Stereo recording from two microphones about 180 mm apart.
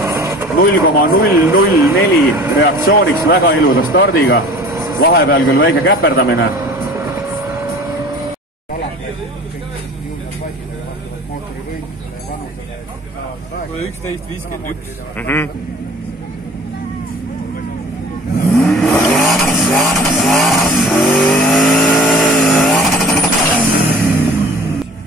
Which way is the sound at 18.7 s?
Centre (ahead or behind).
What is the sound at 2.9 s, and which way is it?
A man's voice, 55° left (ahead or behind).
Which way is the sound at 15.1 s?
10° left (ahead or behind).